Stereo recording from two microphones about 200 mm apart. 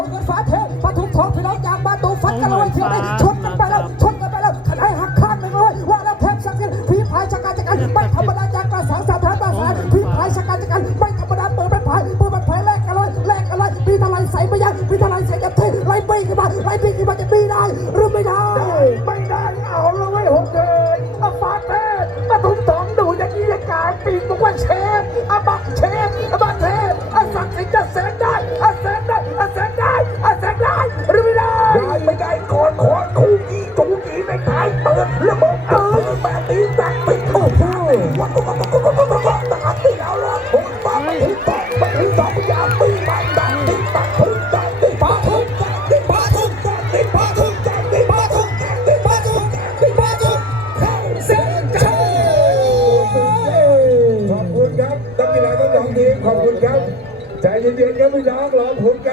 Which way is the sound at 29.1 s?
10° left (ahead or behind).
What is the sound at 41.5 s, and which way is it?
Music, 50° right (ahead or behind).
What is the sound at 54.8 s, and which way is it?
Music, 55° right (ahead or behind).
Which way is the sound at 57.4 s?
55° right (ahead or behind).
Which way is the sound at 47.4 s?
35° right (ahead or behind).